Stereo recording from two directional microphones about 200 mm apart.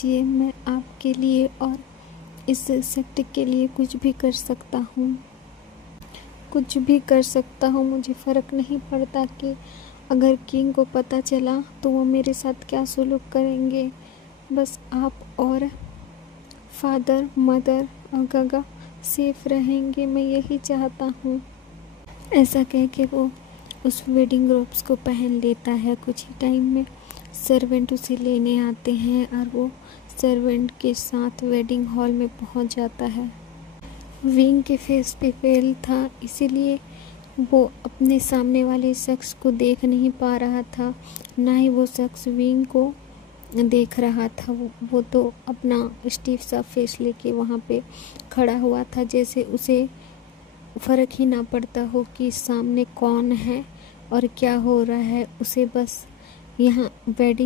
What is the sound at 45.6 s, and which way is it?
Speech, 50° left (ahead or behind).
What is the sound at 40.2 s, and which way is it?
Speech, 50° left (ahead or behind).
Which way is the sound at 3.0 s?
45° left (ahead or behind).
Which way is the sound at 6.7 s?
40° left (ahead or behind).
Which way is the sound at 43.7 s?
50° left (ahead or behind).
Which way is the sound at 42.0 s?
50° left (ahead or behind).